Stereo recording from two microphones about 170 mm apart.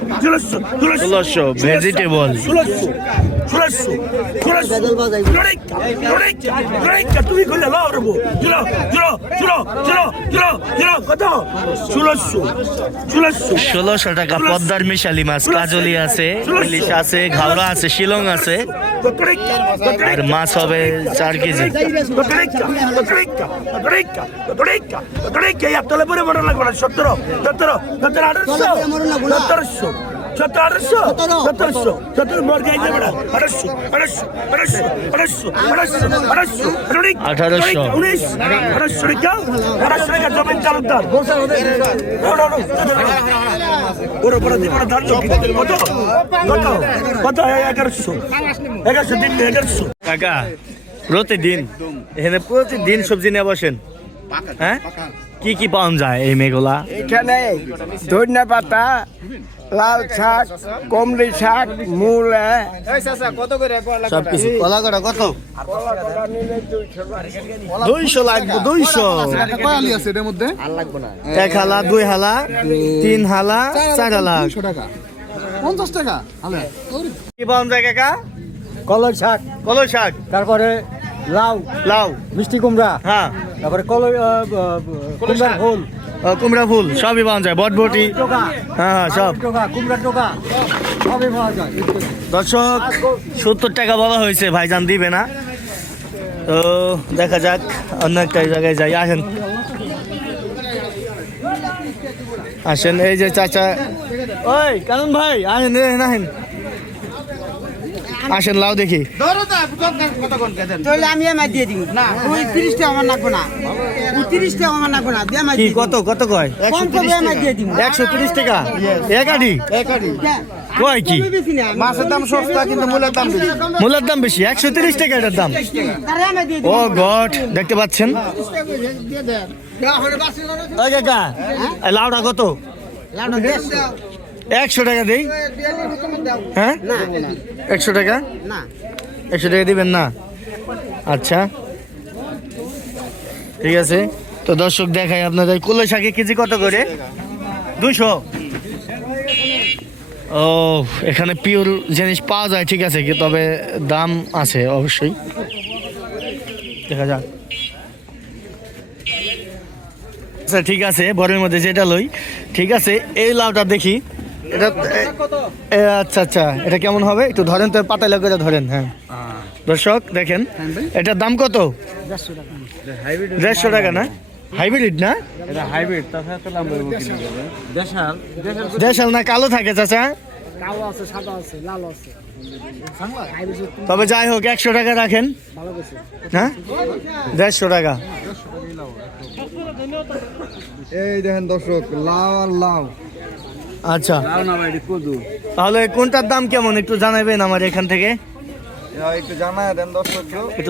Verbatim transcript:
ষোলোশো ভেজিটেবল তুমি করলে ষোলোশো টাকা পদ্মার মিশালি মাছ, কাজলি আছে, ইলিশ আছে, ঘাওড়া আছে, শিলং আছে, আর মাছ হবে চার কেজি। তলে পরে মনে লাগবে না। সতেরো সতেরো সতেরো আঠারোশো সতেরোশো সতেরো আঠারোশো সতেরোশো সতেরো মর গাইছে বেড়া আঠারোশো আঠারোশো আঠারোশো আঠারোশো আঠারোশো আঠারোশো আঠারোশো উনিশ আঠারোশো টাকা আঠারোশো টাকা জমিন চালুদার ওর উপরে জীবনে ধান কত কত কত এগারোশো এগারোশো দিন এগারোশো টাকা প্রতিদিন এখানে প্রতিদিন সবজি নিয়ে বসেন। হ্যাঁ কি কি পাওয়া যায় এই মেঘলা? এখানে ধনিয়া পাতা, লাল শাক, কমলি শাক, মূলা সবকিছু। কলা কটা কত? দুইশো লাগবে। দুইশো এক হালা, দুই হালা, তিন হালা, চার হালা, পঞ্চাশ টাকা। কি পাওয়া যায় কাকা? কলই শাক, কলই শাক, তারপরে লাউ, লাউ, মিষ্টি কুমড়া, হ্যাঁ, তারপরে কলই কুমড়া ফুল, কুমড়া ফুল সবই পাওয়া যায়। বটবটি, হ্যাঁ সব কুমড়া টোকা সবই পাওয়া যায়। দর্শক সত্তর টাকা বলা হয়েছে, ভাইজান দিবে না, তো দেখা যাক অন্য একটা জায়গায় যাই। আসেন আসেন এই যে চাচা, ওই কারণ ভাই আসেন আসেন আসেন লাউ দেখি। কত কত কয়? একশো তিরিশ টাকা এক আড়ি। কয় কি মাছের দাম সস্তা কিন্তু মূলের দাম বেশি। মূলের দাম বেশি, একশো তিরিশ টাকা এটার দাম। ও গড, দেখতে পাচ্ছেন লাউটা কত? একশো টাকা দেই। হ্যাঁ একশো টাকা, একশো টাকা দিবেন না? আচ্ছা ঠিক আছে। তো দর্শক দেখাই আপনাদের কলই শাকের কেজি কত করে? দুইশো। ও এখানে পিওর জিনিস পাওয়া যায়, ঠিক আছে, তবে দাম আছে অবশ্যই। দেখা যাক। আচ্ছা ঠিক আছে, বরের মধ্যে যেটা লই। ঠিক আছে, এই লাউটা দেখি। এটা আচ্ছা আচ্ছা, এটা কেমন হবে একটু ধরেন তো, পাতায় লাগিয়ে ধরেন। হ্যাঁ দর্শক দেখেন, এটার দাম কত? দেড়শো টাকা না? হাইব্রিড না? দেশাল না কালো থাকে চাচা? তবে যাই হোক একশো টাকা রাখেন। হ্যাঁ দেড়শো টাকা। এই দেখেন দর্শক, লাউ আর লাউ। আচ্ছা তাহলে কোনটার দাম কেমন একটু জানাবেন আমার এখান থেকে? একটু জানায় দেন দর্শক, একটু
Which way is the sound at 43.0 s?
65° left (ahead or behind).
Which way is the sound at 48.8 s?
20° left (ahead or behind).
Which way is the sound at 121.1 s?
35° right (ahead or behind).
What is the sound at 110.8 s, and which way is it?
Speech, centre (ahead or behind).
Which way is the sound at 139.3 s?
5° left (ahead or behind).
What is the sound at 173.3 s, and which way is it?
Speech, 10° left (ahead or behind).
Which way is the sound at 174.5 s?
5° right (ahead or behind).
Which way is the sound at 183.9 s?
20° left (ahead or behind).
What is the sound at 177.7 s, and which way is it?
Speech, 30° right (ahead or behind).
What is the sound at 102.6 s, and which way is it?
A man's voice, 20° left (ahead or behind).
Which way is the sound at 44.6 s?
70° left (ahead or behind).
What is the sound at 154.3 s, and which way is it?
A man's voice, 30° right (ahead or behind).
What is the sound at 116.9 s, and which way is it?
Speech, 50° left (ahead or behind).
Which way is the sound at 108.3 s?
10° left (ahead or behind).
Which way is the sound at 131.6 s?
15° left (ahead or behind).